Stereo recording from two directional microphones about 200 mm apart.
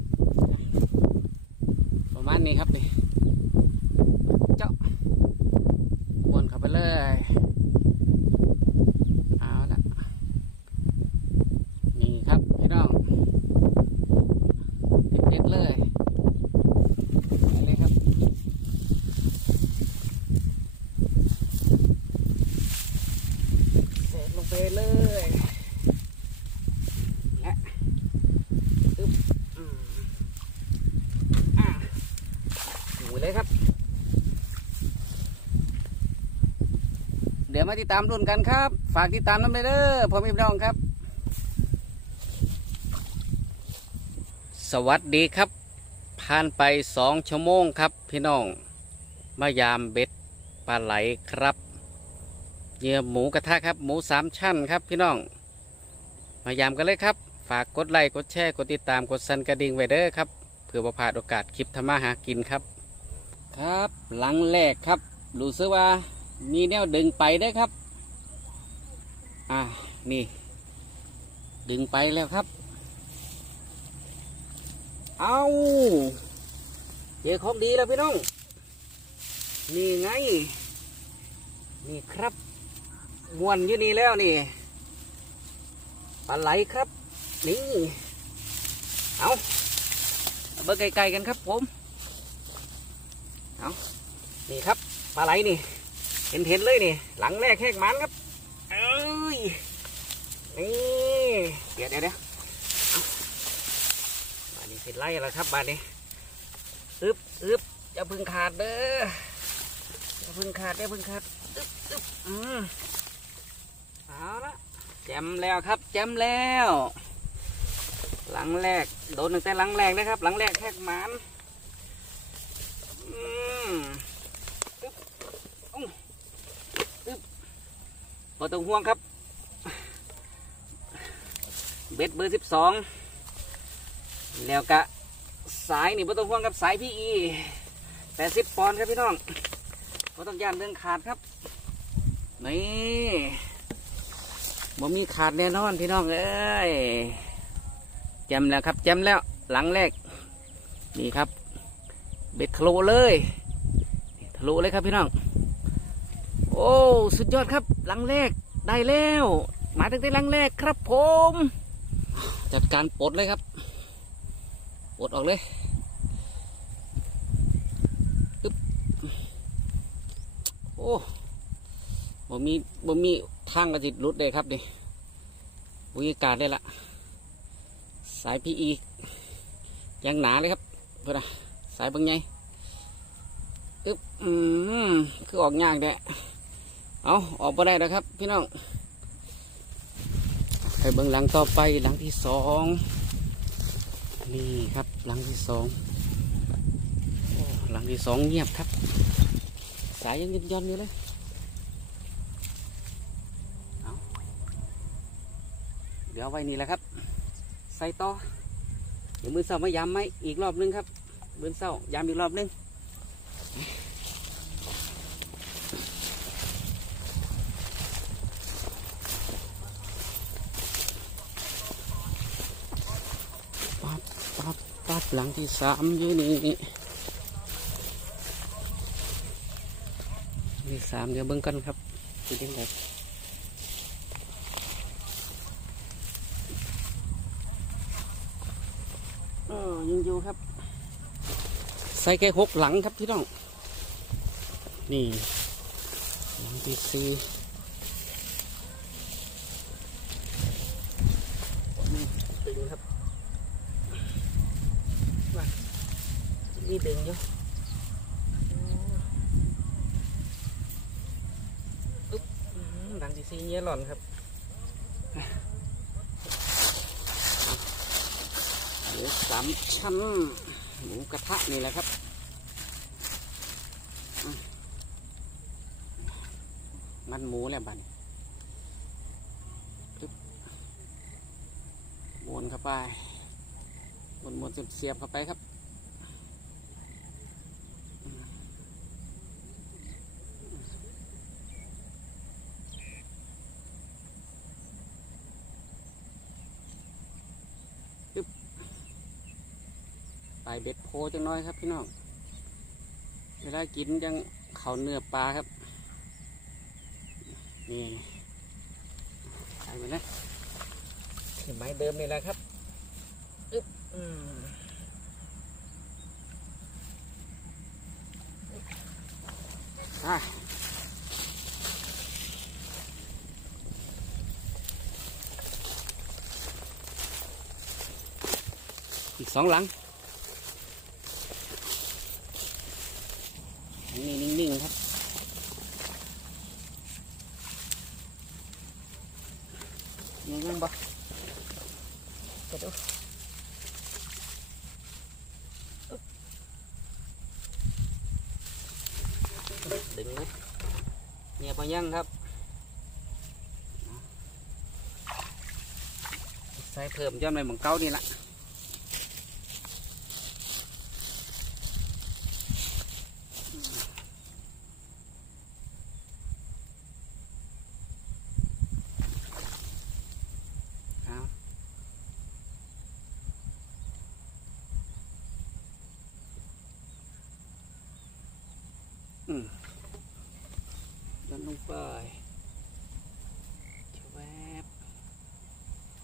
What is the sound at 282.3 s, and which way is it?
Cricket, 20° left (ahead or behind).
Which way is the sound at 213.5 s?
30° left (ahead or behind).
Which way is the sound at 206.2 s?
15° left (ahead or behind).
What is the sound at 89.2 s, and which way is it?
Dog, 5° right (ahead or behind).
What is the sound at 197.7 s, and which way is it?
Speech, centre (ahead or behind).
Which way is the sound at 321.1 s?
25° left (ahead or behind).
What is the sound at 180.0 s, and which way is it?
Speech, 30° right (ahead or behind).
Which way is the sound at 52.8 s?
Centre (ahead or behind).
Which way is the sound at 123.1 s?
5° right (ahead or behind).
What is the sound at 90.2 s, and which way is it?
Snake, 10° right (ahead or behind).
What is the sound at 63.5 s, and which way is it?
Speech, 25° right (ahead or behind).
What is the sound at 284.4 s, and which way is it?
Speech, 20° left (ahead or behind).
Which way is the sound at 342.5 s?
Centre (ahead or behind).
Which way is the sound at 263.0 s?
Centre (ahead or behind).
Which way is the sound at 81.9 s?
10° right (ahead or behind).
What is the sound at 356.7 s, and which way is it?
Speech, centre (ahead or behind).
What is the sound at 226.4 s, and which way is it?
Patter, 20° right (ahead or behind).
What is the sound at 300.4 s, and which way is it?
Speech, 20° left (ahead or behind).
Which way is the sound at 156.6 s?
10° right (ahead or behind).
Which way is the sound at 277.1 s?
20° left (ahead or behind).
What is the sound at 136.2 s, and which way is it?
Speech, 5° right (ahead or behind).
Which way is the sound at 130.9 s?
5° right (ahead or behind).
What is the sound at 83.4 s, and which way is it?
Speech, 10° right (ahead or behind).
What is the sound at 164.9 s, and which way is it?
Speech, 30° right (ahead or behind).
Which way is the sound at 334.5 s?
20° right (ahead or behind).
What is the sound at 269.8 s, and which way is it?
Speech, 20° left (ahead or behind).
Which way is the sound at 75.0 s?
15° right (ahead or behind).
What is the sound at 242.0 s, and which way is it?
Speech, 30° right (ahead or behind).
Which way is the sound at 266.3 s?
15° left (ahead or behind).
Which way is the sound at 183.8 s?
25° right (ahead or behind).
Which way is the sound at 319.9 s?
15° left (ahead or behind).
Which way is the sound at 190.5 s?
15° right (ahead or behind).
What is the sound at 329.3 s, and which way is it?
Speech, 30° right (ahead or behind).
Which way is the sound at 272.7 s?
15° left (ahead or behind).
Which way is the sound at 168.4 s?
25° right (ahead or behind).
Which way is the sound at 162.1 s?
20° right (ahead or behind).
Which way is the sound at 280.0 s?
20° left (ahead or behind).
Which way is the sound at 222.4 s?
15° right (ahead or behind).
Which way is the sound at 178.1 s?
30° right (ahead or behind).